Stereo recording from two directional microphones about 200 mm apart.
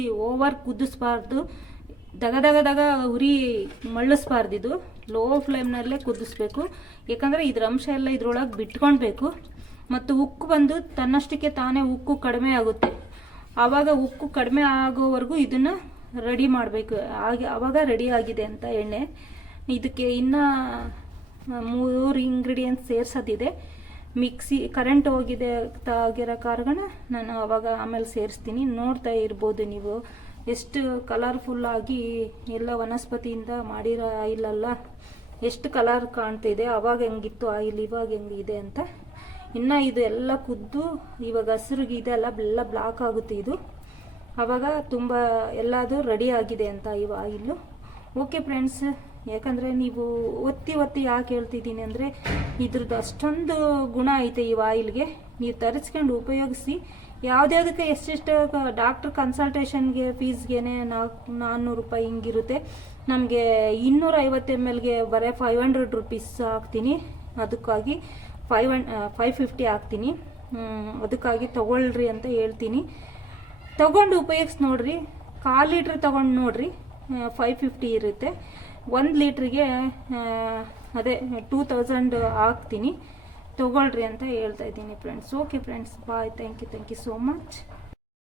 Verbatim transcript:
Over ಕುದಿಸ್ಬಾರ್ದು, ದಗ ದಗ ದಗ ಉರಿ ಮಳ್ಳಿಸ್ಬಾರ್ದು. ಇದು low ಫ್ಲೇಮ್ನಲ್ಲೇ ಕುದಿಸ್ಬೇಕು, ಯಾಕಂದರೆ ಇದ್ರ ಅಂಶ ಎಲ್ಲ ಇದ್ರೊಳಗೆ ಬಿಟ್ಕೊಳ್ಬೇಕು. ಮತ್ತು ಉಕ್ಕು ಬಂದು ತನ್ನಷ್ಟಕ್ಕೆ ತಾನೇ ಉಕ್ಕು ಕಡಿಮೆ ಆಗುತ್ತೆ. ಆವಾಗ ಉಕ್ಕು ಕಡಿಮೆ ಆಗೋವರೆಗೂ ಇದನ್ನು ರೆಡಿ ಮಾಡಬೇಕು. ಹಾಗೆ ಆವಾಗ ರೆಡಿ ಆಗಿದೆ ಅಂತ ಎಣ್ಣೆ. ಇದಕ್ಕೆ ಇನ್ನು ಮೂರು ಇಂಗ್ರೀಡಿಯೆಂಟ್ಸ್ ಸೇರಿಸೋದಿದೆ. ಮಿಕ್ಸಿ ಕರೆಂಟ್ ಹೋಗಿದೆ ಆಗಿರೋ ಕಾರಣ ನಾನು ಆವಾಗ ಆಮೇಲೆ ಸೇರಿಸ್ತೀನಿ. ನೋಡ್ತಾ ಇರ್ಬೋದು ನೀವು ಎಷ್ಟು ಕಲರ್ಫುಲ್ಲಾಗಿ ಎಲ್ಲ ವನಸ್ಪತಿಯಿಂದ ಮಾಡಿರೋ ಆಯಿಲಲ್ಲ, ಎಷ್ಟು ಕಲರ್ ಕಾಣ್ತಿದೆ. ಆವಾಗ ಹೆಂಗಿತ್ತು ಆಯಿಲ್, ಇವಾಗ ಹೆಂಗಿದೆ ಅಂತ. ಇನ್ನು ಇದು ಎಲ್ಲ ಕುದ್ದು ಇವಾಗ ಹಸಿರುಗೆ ಇದೆಲ್ಲ ಎಲ್ಲ ಬ್ಲಾಕ್ ಆಗುತ್ತೆ. ಇದು ಆವಾಗ ತುಂಬ ಎಲ್ಲದು ರೆಡಿ ಆಗಿದೆ ಅಂತ ಇವ ಆಯಿಲು. ಓಕೆ ಫ್ರೆಂಡ್ಸ್, ಯಾಕಂದರೆ ನೀವು ಒತ್ತಿ ಒತ್ತಿ ಯಾಕೆ ಹೇಳ್ತಿದ್ದೀನಿ ಅಂದರೆ ಇದ್ರದ್ದು ಅಷ್ಟೊಂದು ಗುಣ ಐತೆ ಈ ಆಯಿಲ್ಗೆ. ನೀವು ತರಿಸ್ಕೊಂಡು ಉಪಯೋಗಿಸಿ. ಯಾವುದ್ಯಾವುದಕ್ಕೆ ಎಷ್ಟೆಷ್ಟು ಡಾಕ್ಟ್ರ್ ಕನ್ಸಲ್ಟೇಷನ್ಗೆ ಫೀಸ್ಗೆ ನಾಲ್ಕು ನಾನ್ನೂರು ರೂಪಾಯಿ ಹಿಂಗಿರುತ್ತೆ. ನಮಗೆ ಇನ್ನೂರ ಐವತ್ತು ಎಮ್ ಎಲ್ಗೆ ಬರೀ ಫೈವ್ ಹಂಡ್ರೆಡ್ ರುಪೀಸ್ ಹಾಕ್ತೀನಿ. ಅದಕ್ಕಾಗಿ ಫೈವ್ ಹಂಡ್ ಫೈವ್ ಫಿಫ್ಟಿ ಹಾಕ್ತೀನಿ. ಅದಕ್ಕಾಗಿ ತೊಗೊಳ್ರಿ ಅಂತ ಹೇಳ್ತೀನಿ. ತೊಗೊಂಡು ಉಪಯೋಗಿಸಿ ನೋಡಿರಿ. ಕಾಲು ಲೀಟ್ರ್ ತೊಗೊಂಡು ನೋಡಿರಿ, ಫೈವ್ ಫಿಫ್ಟಿ ಇರುತ್ತೆ. ಒಂದು ಲೀಟ್ರಿಗೆ ಅದೇ ಟೂ ತೌಸಂಡ್ ಹಾಕ್ತೀನಿ. ತೊಗೊಳ್ರಿ ಅಂತ ಹೇಳ್ತಾ ಇದ್ದೀನಿ friends. Okay friends, bye. Thank you thank you so much.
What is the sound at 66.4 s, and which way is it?
Speech, 15° right (ahead or behind).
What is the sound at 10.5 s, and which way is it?
A woman's voice, 5° right (ahead or behind).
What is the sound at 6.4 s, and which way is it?
A woman's voice, 10° right (ahead or behind).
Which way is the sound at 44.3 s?
15° right (ahead or behind).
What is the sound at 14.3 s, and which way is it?
A woman's voice, 5° right (ahead or behind).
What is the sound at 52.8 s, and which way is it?
A woman's voice, 15° right (ahead or behind).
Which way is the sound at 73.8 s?
15° right (ahead or behind).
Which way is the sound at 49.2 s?
15° right (ahead or behind).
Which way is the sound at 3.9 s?
5° right (ahead or behind).